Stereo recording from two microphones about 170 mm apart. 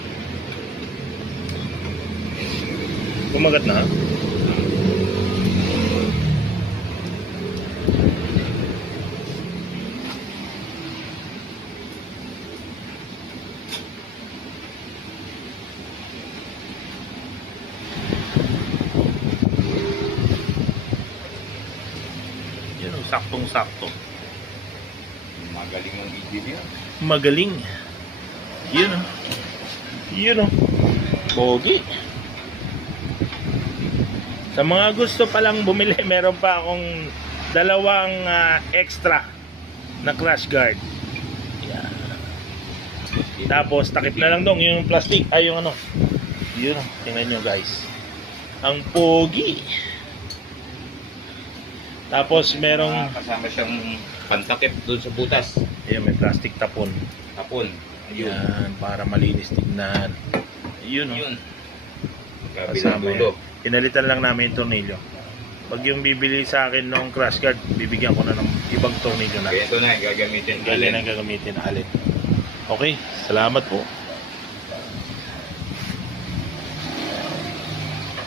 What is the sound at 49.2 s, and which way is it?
Speech, 25° left (ahead or behind).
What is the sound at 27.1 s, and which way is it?
Speech, 10° left (ahead or behind).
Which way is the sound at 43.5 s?
30° left (ahead or behind).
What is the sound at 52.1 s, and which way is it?
Speech, 35° left (ahead or behind).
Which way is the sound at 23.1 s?
10° left (ahead or behind).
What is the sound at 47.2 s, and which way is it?
Speech, 20° left (ahead or behind).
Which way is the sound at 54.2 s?
40° left (ahead or behind).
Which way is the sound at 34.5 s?
30° left (ahead or behind).